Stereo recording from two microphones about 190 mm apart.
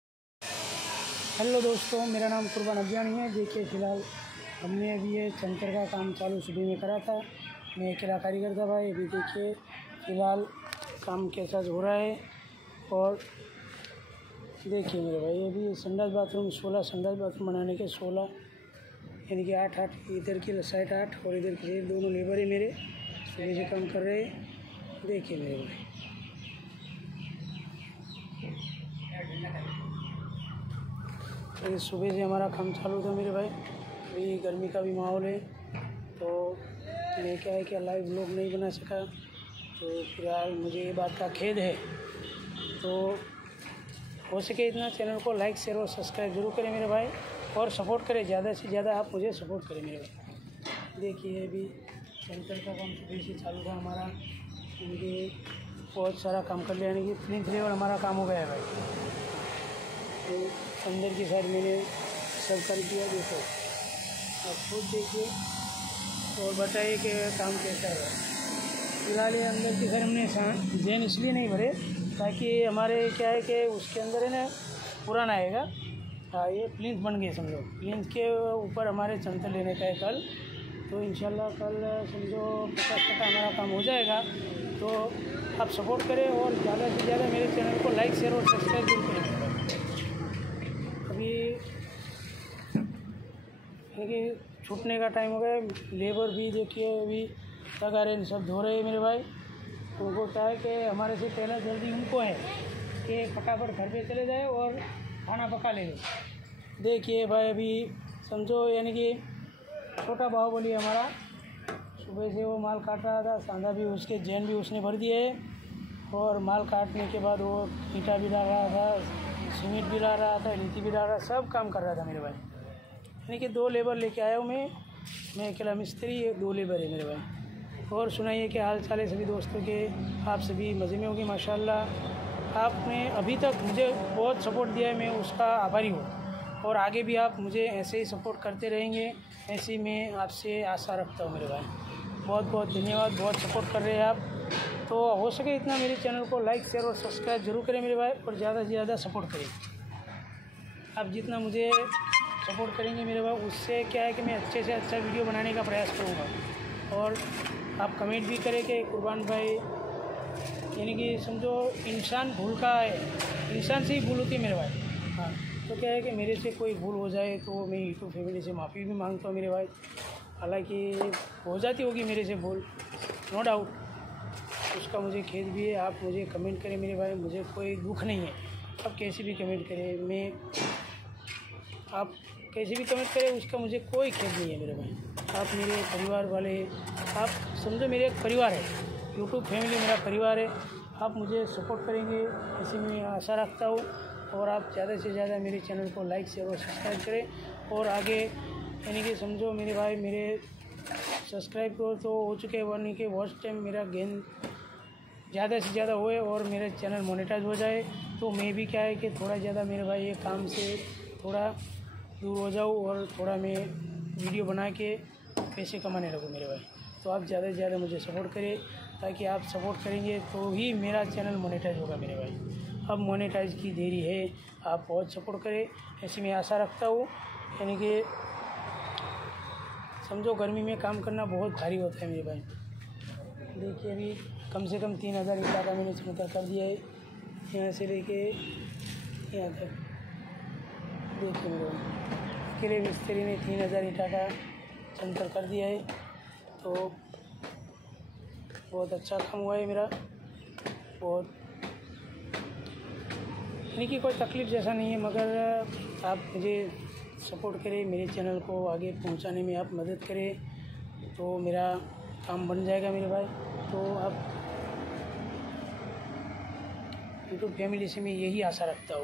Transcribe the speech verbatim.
Hello दोस्तों, मेरा नाम कुर्बान अभियानी है। देखिए फ़िलहाल हमने अभी ये चंकर का काम चालू सिटी में करा था। मैं अकेला कारीगर था भाई। अभी देखिए फ़िलहाल काम कैसा हो रहा है। और देखिए मेरे भाई, अभी संडास बाथरूम सोलह संडास बाथरूम बनाने के सोलह यानी कि आठ आठ इधर की साइड आठ और इधर की साइड दोनों लेबर है मेरे सुबह से काम कर रहे हैं। देखिए मेरे भाई, तो सुबह से हमारा काम चालू था मेरे भाई। अभी गर्मी का भी माहौल है तो मैं क्या है कि लाइव व्लॉग नहीं बना सका, तो फिलहाल मुझे ये बात का खेद है। तो हो सके इतना चैनल को लाइक शेयर और सब्सक्राइब जरूर करें मेरे भाई, और सपोर्ट करें, ज़्यादा से ज़्यादा आप मुझे सपोर्ट करें मेरे भाई। देखिए अभी चंकर का काम सुबह से चालू था हमारा। इनके बहुत सारा काम कर लिया, यानी कि प्लिंथ लेवल हमारा काम हो गया है भाई। तो अंदर की साइड मैंने सब कर दिया। देखो आप खुद देखिए और बताइए कि काम कैसा है। फिलहाल ये अंदर की साइड हमने जैन इसलिए नहीं भरे ताकि हमारे क्या है कि उसके अंदर है ना पुराना आएगा। हाँ, ये प्लिंथ बन गए समझो। प्लिंथ के ऊपर हमारे चंतर लेने का है कल, तो इंशाल्लाह कल समझो पचास टका हमारा काम हो जाएगा। तो आप सपोर्ट करें और ज़्यादा से ज़्यादा मेरे चैनल को लाइक शेयर और सब्सक्राइब जरूर करें। अभी देखिए छूटने का टाइम हो गया। लेबर भी देखिए अभी तगारे सब धो रहे हैं मेरे भाई। उनको क्या है कि हमारे से पहले जल्दी उनको है कि फटाफट घर पे चले जाए और खाना पका ले। देखिए भाई अभी समझो यानी कि छोटा बाहुबली हमारा सुबह से वो माल काट रहा था। सांधा भी उसके जैन भी उसने भर दिए और माल काटने के बाद वो ईंटा भी डाल रहा था, सीमेंट भी डाल रहा था, रेती भी डाल रहा, सब काम कर रहा था मेरे भाई। यानी कि दो लेबर लेके आया हूँ मैं मैं अकेला मिस्त्री, दो लेबर है मेरे भाई। और सुनाइए कि हाल चाल है सभी दोस्तों के। आप सभी मज़े में होंगे माशाल्लाह। आपने अभी तक मुझे बहुत सपोर्ट दिया है, मैं उसका आभारी हूँ। और आगे भी आप मुझे ऐसे ही सपोर्ट करते रहेंगे, ऐसी मैं आपसे आशा रखता हूँ मेरे भाई। बहुत बहुत धन्यवाद, बहुत सपोर्ट कर रहे हैं आप। तो हो सके इतना मेरे चैनल को लाइक शेयर और सब्सक्राइब जरूर करें मेरे भाई, और ज़्यादा से ज़्यादा सपोर्ट करें। आप जितना मुझे सपोर्ट करेंगे मेरे भाई, उससे क्या है कि मैं अच्छे से अच्छा वीडियो बनाने का प्रयास करूँगा। और आप कमेंट भी करें कि कुर्बान भाई, यानी कि समझो इंसान भूल का है, इंसान से ही भूल होती है मेरे भाई। हाँ, तो क्या है कि मेरे से कोई भूल हो जाए तो मैं यूट्यूब फैमिली से माफ़ी भी मांगता हूँ मेरे भाई। हालांकि हो जाती होगी मेरे से भूल, नो डाउट, उसका मुझे खेद भी है। आप मुझे कमेंट करें मेरे भाई, मुझे कोई दुख नहीं है। आप कैसे भी कमेंट करें, मैं आप कैसे भी कमेंट करें, उसका मुझे कोई खेद नहीं है मेरे भाई। आप मेरे परिवार वाले, आप समझो मेरे एक परिवार है। यूट्यूब फैमिली मेरा परिवार है। आप मुझे सपोर्ट करेंगे ऐसी मैं आशा रखता हूँ। और आप ज़्यादा से ज़्यादा मेरे चैनल को लाइक शेयर और सब्सक्राइब करें। और आगे यानी कि समझो मेरे भाई, मेरे सब्सक्राइब करो तो हो चुके हैं, यानी कि वॉच टाइम मेरा गेन ज़्यादा से ज़्यादा होए और मेरा चैनल मोनेटाइज हो जाए, तो मैं भी क्या है कि थोड़ा ज़्यादा मेरे भाई ये काम से थोड़ा दूर हो जाऊँ और थोड़ा मैं वीडियो बना के पैसे कमाने लगूँ मेरे भाई। तो आप ज़्यादा से ज़्यादा मुझे सपोर्ट करें, ताकि आप सपोर्ट करेंगे तो ही मेरा चैनल मोनेटाइज होगा मेरे भाई। अब मोनेटाइज की देरी है, आप बहुत सपोर्ट करें ऐसी मैं आशा रखता हूँ। यानी कि समझो गर्मी में काम करना बहुत भारी होता है मेरे भाई। देखिए अभी कम से कम तीन हज़ार ईंटा का मैंने चमत्कार कर दिया है, यहाँ से लेके यहाँ तक। देखिए मेरे भाई, अकेले मिस्त्री ने तीन हज़ार ईंटा का चमत्कार कर दिया है, तो बहुत अच्छा काम हुआ है मेरा। बहुत यानी कि कोई तकलीफ़ जैसा नहीं है, मगर आप मुझे सपोर्ट करें, मेरे चैनल को आगे पहुंचाने में आप मदद करें, तो मेरा काम बन जाएगा मेरे भाई। तो आप यूट्यूब फैमिली से मैं यही आशा रखता हूँ।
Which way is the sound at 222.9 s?
5° right (ahead or behind).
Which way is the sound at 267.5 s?
Centre (ahead or behind).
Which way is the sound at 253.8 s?
5° right (ahead or behind).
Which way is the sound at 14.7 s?
25° left (ahead or behind).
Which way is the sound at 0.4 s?
5° right (ahead or behind).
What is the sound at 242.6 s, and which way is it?
Speech, 10° left (ahead or behind).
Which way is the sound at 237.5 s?
40° left (ahead or behind).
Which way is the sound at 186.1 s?
Centre (ahead or behind).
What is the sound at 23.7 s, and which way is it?
Speech, 55° left (ahead or behind).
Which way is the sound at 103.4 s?
40° left (ahead or behind).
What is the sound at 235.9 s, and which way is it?
Speech, 25° left (ahead or behind).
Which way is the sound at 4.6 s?
5° right (ahead or behind).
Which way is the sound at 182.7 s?
40° right (ahead or behind).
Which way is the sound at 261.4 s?
Centre (ahead or behind).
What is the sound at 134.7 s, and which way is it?
Speech, 5° right (ahead or behind).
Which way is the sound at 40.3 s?
Centre (ahead or behind).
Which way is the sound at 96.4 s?
25° left (ahead or behind).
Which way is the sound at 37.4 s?
5° right (ahead or behind).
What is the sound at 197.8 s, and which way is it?
Speech, centre (ahead or behind).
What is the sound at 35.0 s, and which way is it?
Speech, 5° right (ahead or behind).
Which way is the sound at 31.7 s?
Centre (ahead or behind).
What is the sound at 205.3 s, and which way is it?
Speech, 5° right (ahead or behind).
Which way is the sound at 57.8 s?
15° left (ahead or behind).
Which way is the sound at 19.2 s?
45° left (ahead or behind).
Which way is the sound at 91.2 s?
10° left (ahead or behind).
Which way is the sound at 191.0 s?
10° right (ahead or behind).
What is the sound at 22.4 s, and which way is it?
Speech, 50° left (ahead or behind).